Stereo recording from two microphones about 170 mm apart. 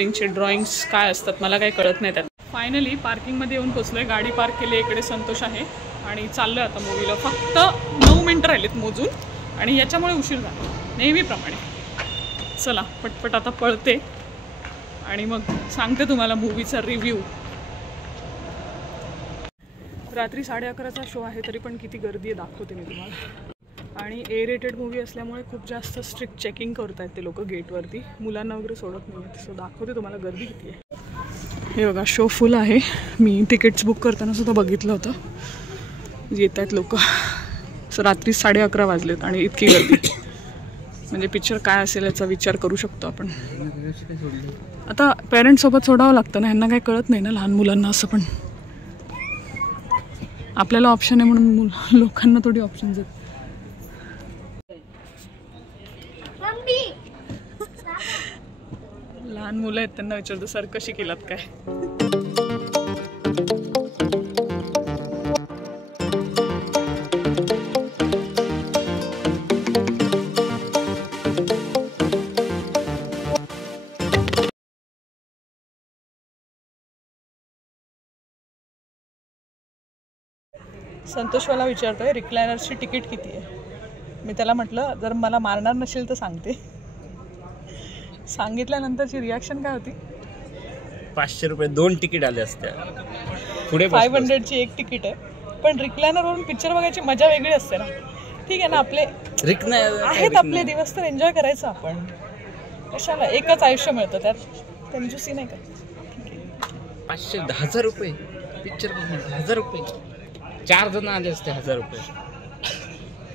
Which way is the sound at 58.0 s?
Centre (ahead or behind).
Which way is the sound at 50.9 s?
20° left (ahead or behind).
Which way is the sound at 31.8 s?
5° left (ahead or behind).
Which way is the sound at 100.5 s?
5° right (ahead or behind).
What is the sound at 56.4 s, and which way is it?
Children playing, 50° left (ahead or behind).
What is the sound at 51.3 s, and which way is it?
Speech, 35° left (ahead or behind).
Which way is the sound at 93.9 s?
5° right (ahead or behind).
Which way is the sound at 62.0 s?
Centre (ahead or behind).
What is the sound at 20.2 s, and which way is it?
Speech, centre (ahead or behind).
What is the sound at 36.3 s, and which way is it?
Speech, 5° left (ahead or behind).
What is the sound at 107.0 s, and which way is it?
A man's voice, 30° left (ahead or behind).